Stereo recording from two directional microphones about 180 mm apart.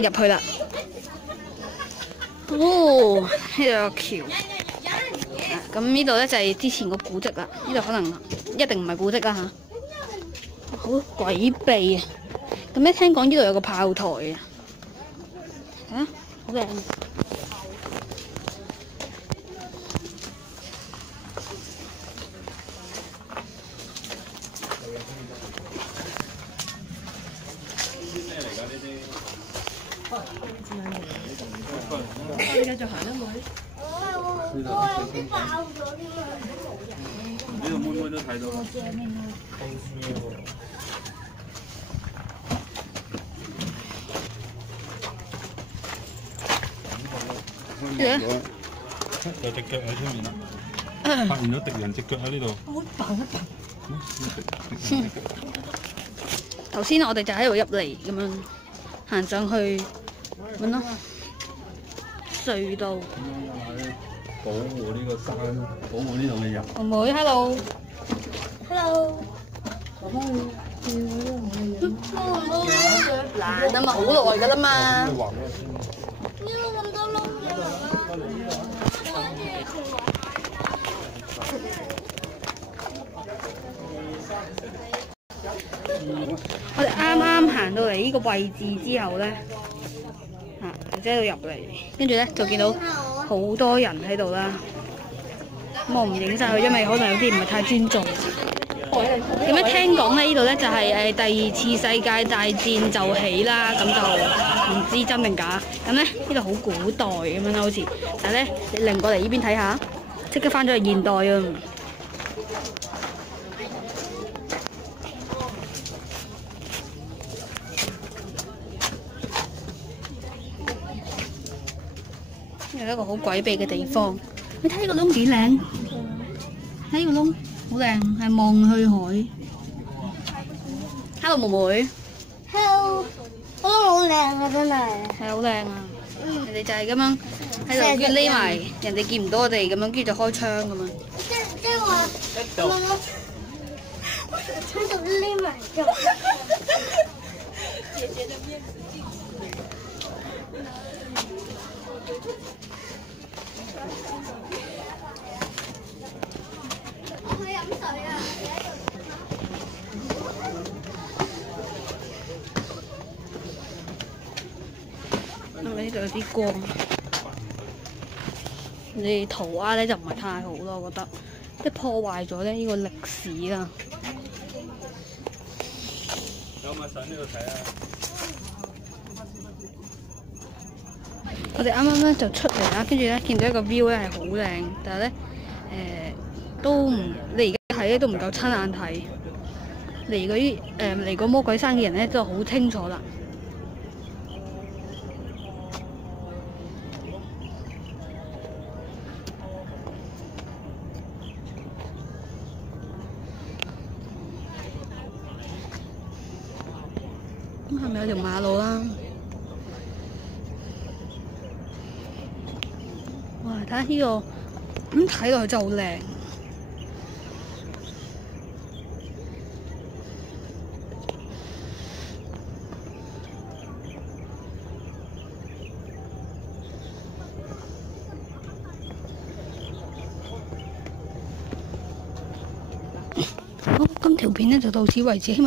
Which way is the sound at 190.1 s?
Centre (ahead or behind).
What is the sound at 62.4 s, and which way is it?
Speech, 5° left (ahead or behind).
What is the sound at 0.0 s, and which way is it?
A child's voice, 50° left (ahead or behind).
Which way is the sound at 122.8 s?
5° left (ahead or behind).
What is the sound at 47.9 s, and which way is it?
Speech, 15° left (ahead or behind).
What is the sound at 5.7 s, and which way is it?
Speech, 5° left (ahead or behind).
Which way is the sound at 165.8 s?
Centre (ahead or behind).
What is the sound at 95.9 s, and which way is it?
A woman's voice, 10° left (ahead or behind).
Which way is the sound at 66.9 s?
5° left (ahead or behind).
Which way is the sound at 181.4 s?
15° right (ahead or behind).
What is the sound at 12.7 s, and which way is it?
Speech, 20° left (ahead or behind).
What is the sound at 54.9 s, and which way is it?
Speech, 20° left (ahead or behind).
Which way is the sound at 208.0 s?
15° right (ahead or behind).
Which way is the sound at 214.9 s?
10° right (ahead or behind).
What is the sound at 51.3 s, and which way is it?
Speech, 25° left (ahead or behind).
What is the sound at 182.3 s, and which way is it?
Speech, 5° left (ahead or behind).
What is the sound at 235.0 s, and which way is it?
Speech, 25° right (ahead or behind).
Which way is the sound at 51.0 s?
5° left (ahead or behind).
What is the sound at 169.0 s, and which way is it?
Speech, centre (ahead or behind).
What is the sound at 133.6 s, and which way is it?
A child's voice, 15° left (ahead or behind).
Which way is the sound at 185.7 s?
Centre (ahead or behind).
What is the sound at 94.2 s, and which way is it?
A woman's voice, 10° left (ahead or behind).